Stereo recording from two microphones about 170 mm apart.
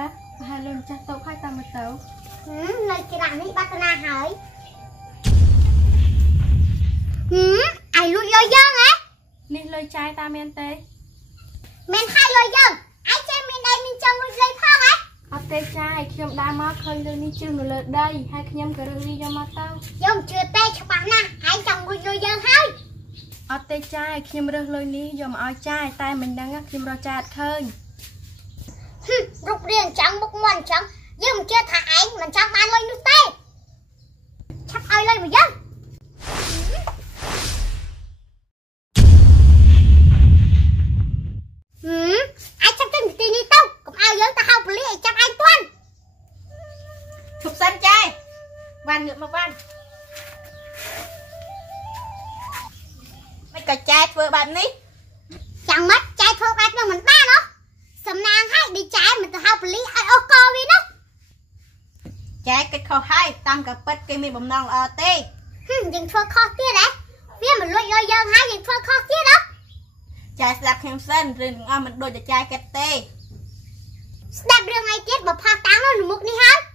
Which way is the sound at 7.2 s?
Centre (ahead or behind).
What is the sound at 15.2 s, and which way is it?
A woman's voice, 15° right (ahead or behind).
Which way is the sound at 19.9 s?
5° left (ahead or behind).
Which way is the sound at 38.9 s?
Centre (ahead or behind).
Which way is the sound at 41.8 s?
5° right (ahead or behind).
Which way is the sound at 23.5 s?
Centre (ahead or behind).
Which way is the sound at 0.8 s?
10° right (ahead or behind).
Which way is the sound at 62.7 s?
10° right (ahead or behind).